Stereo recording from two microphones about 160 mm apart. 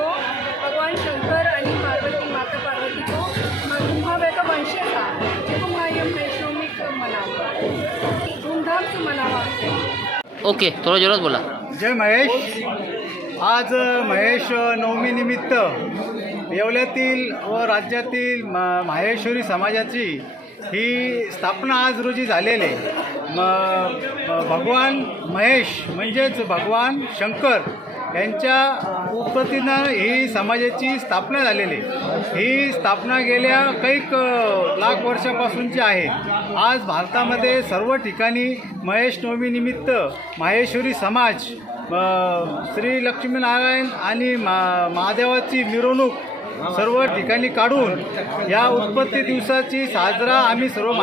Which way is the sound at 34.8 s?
5° right (ahead or behind).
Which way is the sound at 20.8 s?
5° right (ahead or behind).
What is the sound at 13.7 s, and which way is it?
Speech, 50° left (ahead or behind).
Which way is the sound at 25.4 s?
5° right (ahead or behind).